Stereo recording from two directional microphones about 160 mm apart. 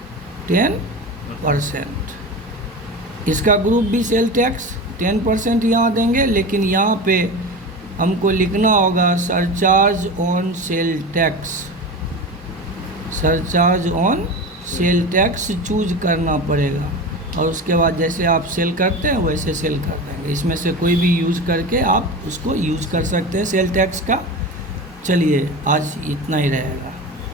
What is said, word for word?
Ten percent. इसका group B sale tax ten percent यहाँ देंगे, लेकिन यहाँ पे हमको लिखना होगा surcharge on sale tax, surcharge on sale tax choose करना पड़ेगा, और उसके बाद जैसे आप सेल करते हैं वैसे सेल कर देंगे। इसमें से कोई भी यूज़ करके आप उसको यूज़ कर सकते हैं सेल टैक्स का। चलिए आज इतना ही रहेगा।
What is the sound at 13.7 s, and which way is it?
Speech, 50° right (ahead or behind).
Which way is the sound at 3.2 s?
55° right (ahead or behind).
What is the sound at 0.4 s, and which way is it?
Speech, 60° right (ahead or behind).